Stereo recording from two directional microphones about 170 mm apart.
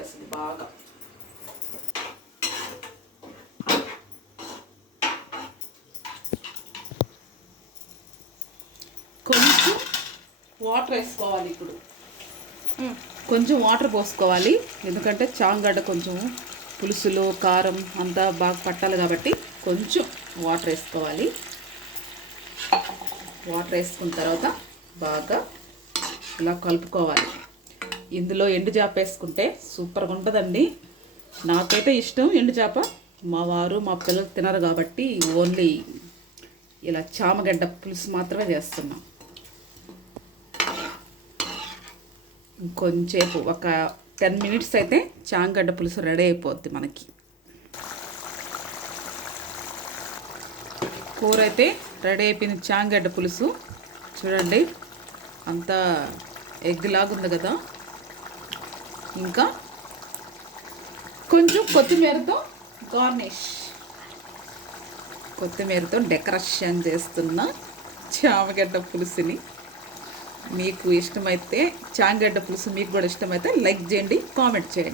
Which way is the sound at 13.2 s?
55° right (ahead or behind).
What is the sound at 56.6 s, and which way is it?
Speech, 65° right (ahead or behind).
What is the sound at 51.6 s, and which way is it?
Speech, 75° right (ahead or behind).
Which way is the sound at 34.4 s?
60° right (ahead or behind).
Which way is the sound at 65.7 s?
70° right (ahead or behind).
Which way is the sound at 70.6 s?
75° right (ahead or behind).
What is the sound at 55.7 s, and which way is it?
Speech, 70° right (ahead or behind).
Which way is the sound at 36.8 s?
55° right (ahead or behind).